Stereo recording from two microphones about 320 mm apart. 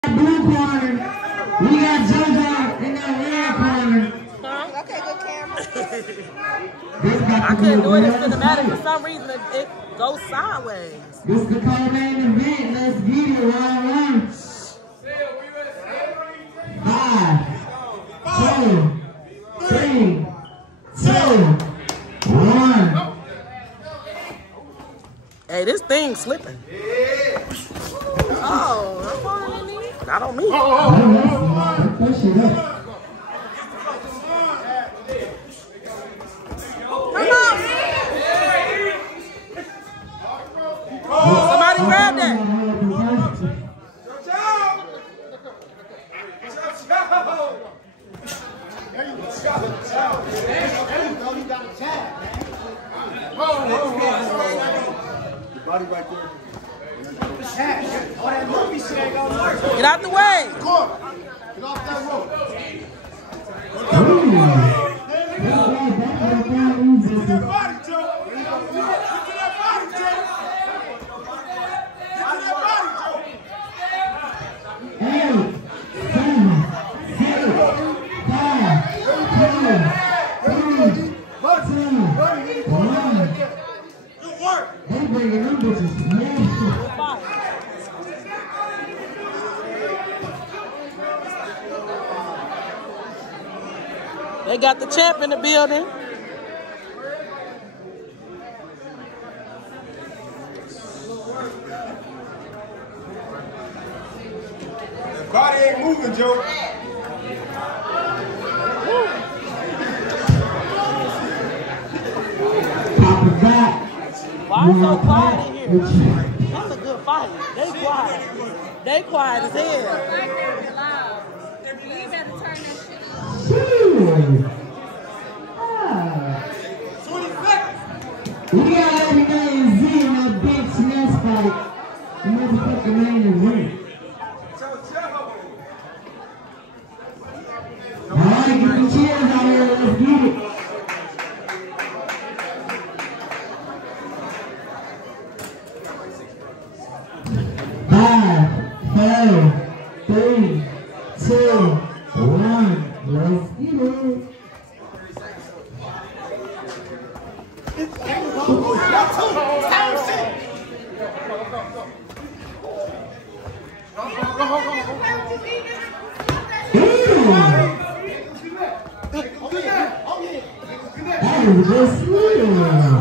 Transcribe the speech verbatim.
Blue corner. We got JoJo in that red corner. Huh? Okay, good camera. I couldn't do it in cinematic. For some reason, it, it goes sideways. This is the co-main event. Let's get it. Round one. Five, four, three, two, one. Hey, this thing's slipping. Oh, I'm falling in these. Not on me. Oh, oh, oh, oh, push it up. Somebody grab that. Body right there. All that movie shit ain't gonna work. Get out the way. Get off that rope. They bringing them bitches to me. They got the champ in the building. The body ain't moving, Joe. Why so quiet in here? That's a good fight. They quiet. They quiet as hell. You better turn that shit up. twenty seconds. We got everybody in Z in that big smash fight. The motherfucking man is winning. Alright, get the cheers out here. Let's get it. Five, four, three, two, one. Let's get it. That was a good swing.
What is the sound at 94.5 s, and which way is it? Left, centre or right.
Speech, centre.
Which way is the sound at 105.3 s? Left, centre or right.
Left.